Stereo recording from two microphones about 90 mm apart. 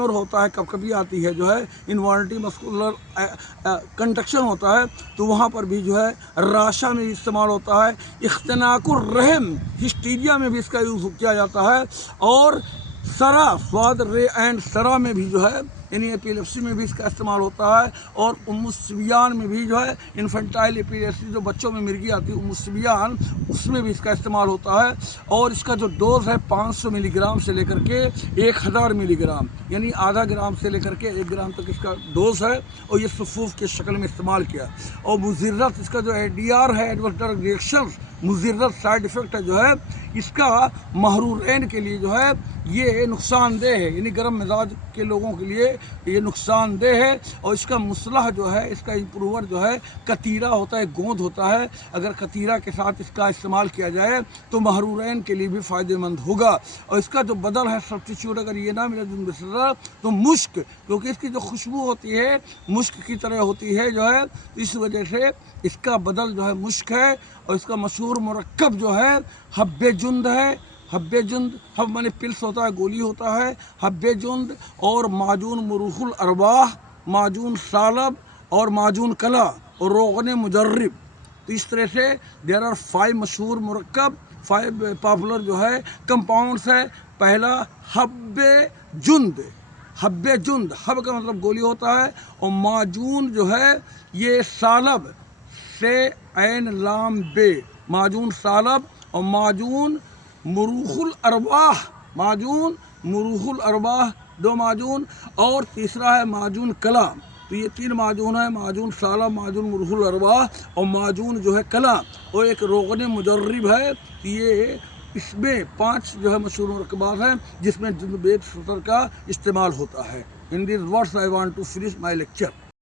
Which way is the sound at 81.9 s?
45° right (ahead or behind).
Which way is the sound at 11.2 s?
45° right (ahead or behind).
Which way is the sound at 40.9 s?
45° right (ahead or behind).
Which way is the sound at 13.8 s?
45° right (ahead or behind).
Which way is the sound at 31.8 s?
40° right (ahead or behind).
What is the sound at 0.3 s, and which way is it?
Speech, 40° right (ahead or behind).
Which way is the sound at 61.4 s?
45° right (ahead or behind).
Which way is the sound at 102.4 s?
45° right (ahead or behind).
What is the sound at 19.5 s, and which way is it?
Speech, 35° right (ahead or behind).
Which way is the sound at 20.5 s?
45° right (ahead or behind).